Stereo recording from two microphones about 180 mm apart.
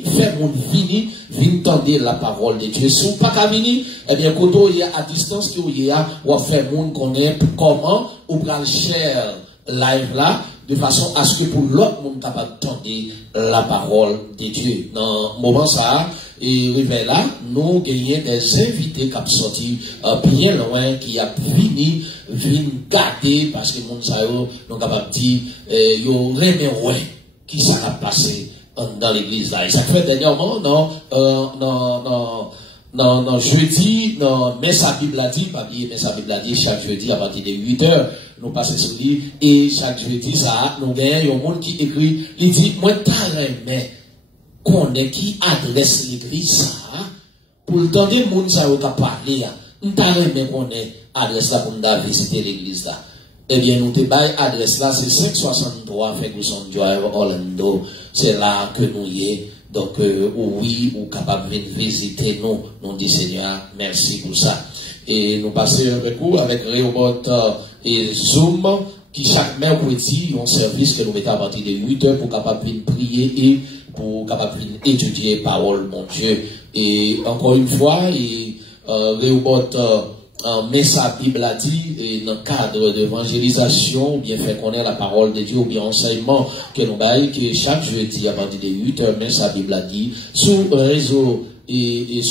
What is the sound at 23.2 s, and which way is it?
A man's voice, 30° right (ahead or behind).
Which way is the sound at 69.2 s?
30° right (ahead or behind).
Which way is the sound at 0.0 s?
30° right (ahead or behind).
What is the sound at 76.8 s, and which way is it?
Speech, 30° right (ahead or behind).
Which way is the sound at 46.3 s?
30° right (ahead or behind).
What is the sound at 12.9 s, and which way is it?
Speech, 30° right (ahead or behind).